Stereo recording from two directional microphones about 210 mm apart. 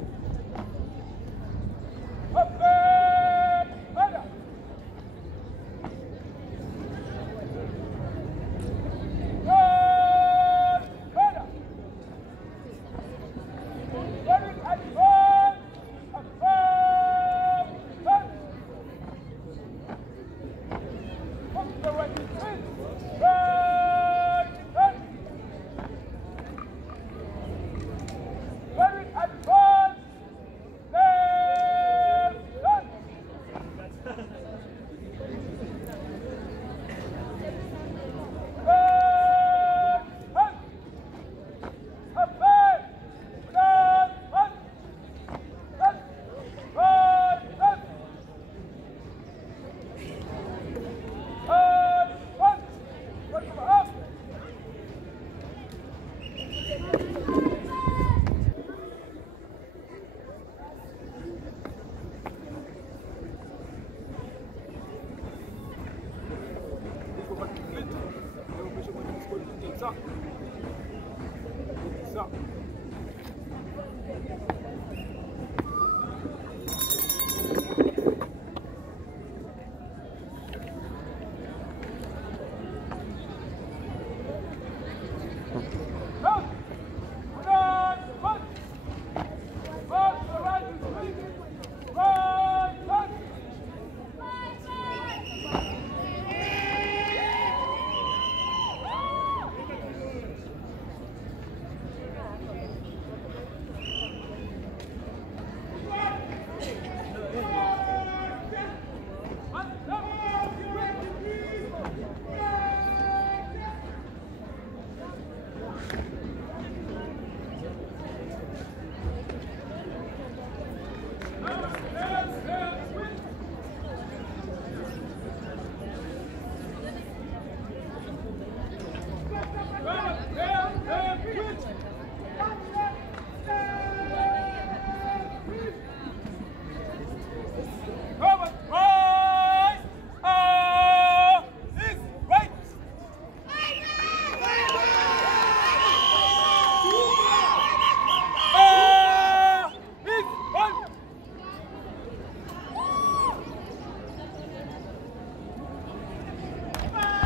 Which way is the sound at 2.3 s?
10° right (ahead or behind).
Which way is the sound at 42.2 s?
5° right (ahead or behind).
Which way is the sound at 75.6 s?
5° right (ahead or behind).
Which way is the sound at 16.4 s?
10° right (ahead or behind).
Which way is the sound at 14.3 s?
10° right (ahead or behind).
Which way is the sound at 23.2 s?
5° right (ahead or behind).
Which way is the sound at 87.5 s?
Centre (ahead or behind).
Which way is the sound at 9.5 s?
10° right (ahead or behind).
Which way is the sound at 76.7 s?
45° right (ahead or behind).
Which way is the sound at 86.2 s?
5° right (ahead or behind).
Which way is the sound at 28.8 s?
5° right (ahead or behind).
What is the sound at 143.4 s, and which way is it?
Run, 45° left (ahead or behind).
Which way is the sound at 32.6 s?
5° right (ahead or behind).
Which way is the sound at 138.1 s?
15° right (ahead or behind).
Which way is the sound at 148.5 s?
5° right (ahead or behind).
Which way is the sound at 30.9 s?
5° right (ahead or behind).